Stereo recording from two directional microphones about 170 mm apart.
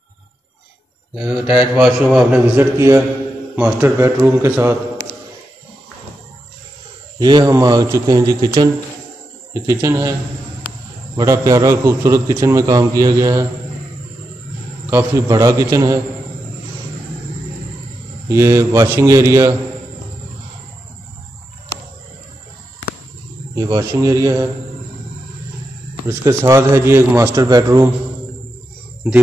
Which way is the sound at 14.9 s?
20° right (ahead or behind).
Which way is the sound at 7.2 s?
25° right (ahead or behind).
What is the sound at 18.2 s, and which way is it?
A man's voice, 15° right (ahead or behind).